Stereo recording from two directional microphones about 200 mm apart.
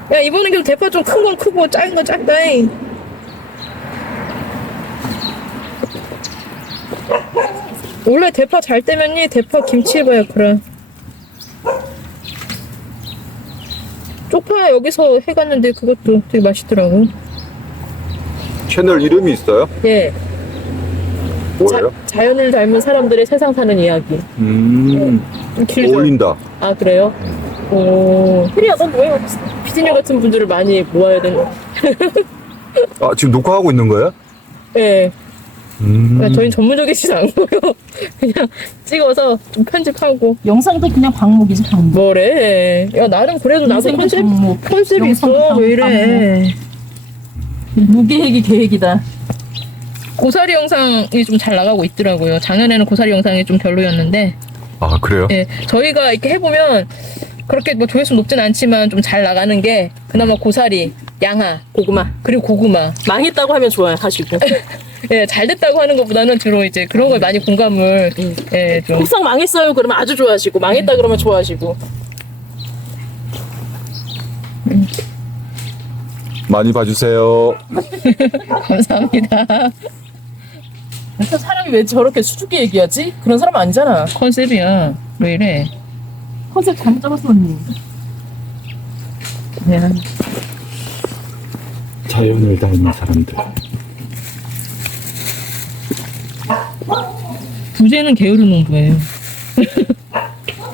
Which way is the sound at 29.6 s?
40° left (ahead or behind).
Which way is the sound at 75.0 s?
40° left (ahead or behind).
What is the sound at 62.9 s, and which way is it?
Speech, 15° left (ahead or behind).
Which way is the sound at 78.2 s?
45° left (ahead or behind).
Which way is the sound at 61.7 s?
25° left (ahead or behind).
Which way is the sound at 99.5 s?
45° left (ahead or behind).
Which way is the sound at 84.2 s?
45° left (ahead or behind).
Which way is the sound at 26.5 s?
35° left (ahead or behind).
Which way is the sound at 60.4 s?
45° left (ahead or behind).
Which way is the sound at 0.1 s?
40° left (ahead or behind).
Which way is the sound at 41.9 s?
40° left (ahead or behind).